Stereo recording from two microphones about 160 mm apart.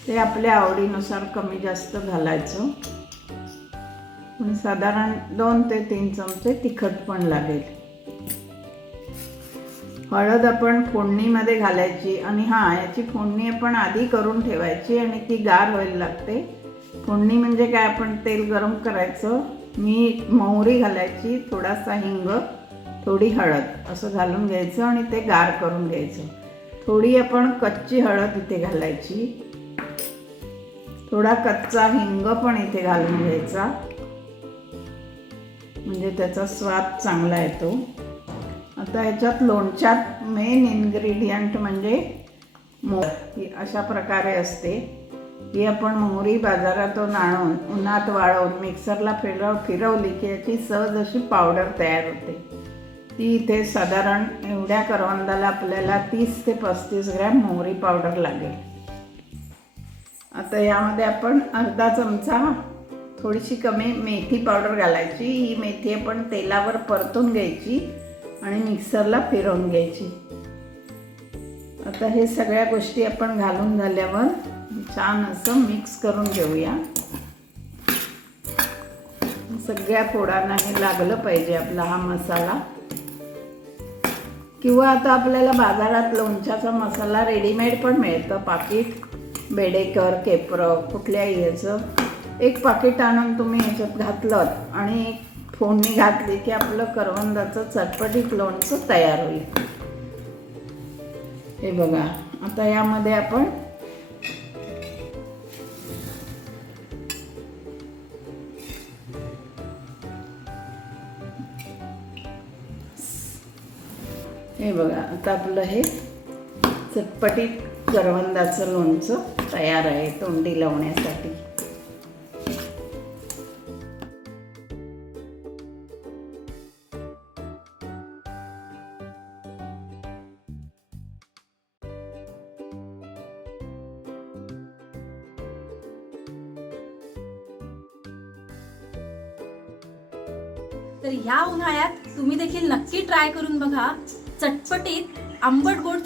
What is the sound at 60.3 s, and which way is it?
A woman's voice, 10° right (ahead or behind).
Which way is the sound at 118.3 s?
10° right (ahead or behind).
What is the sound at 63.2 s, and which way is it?
A woman's voice, 15° right (ahead or behind).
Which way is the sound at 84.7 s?
15° right (ahead or behind).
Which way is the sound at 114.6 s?
5° right (ahead or behind).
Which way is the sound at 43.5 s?
10° right (ahead or behind).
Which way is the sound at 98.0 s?
25° right (ahead or behind).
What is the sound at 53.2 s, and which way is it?
A woman's voice, 10° right (ahead or behind).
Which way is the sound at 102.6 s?
25° right (ahead or behind).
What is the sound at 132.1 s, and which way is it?
Music, 5° right (ahead or behind).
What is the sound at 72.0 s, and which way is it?
A woman's voice, 15° right (ahead or behind).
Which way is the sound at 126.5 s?
Centre (ahead or behind).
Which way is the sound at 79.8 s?
15° right (ahead or behind).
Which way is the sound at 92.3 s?
15° right (ahead or behind).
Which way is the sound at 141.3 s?
Centre (ahead or behind).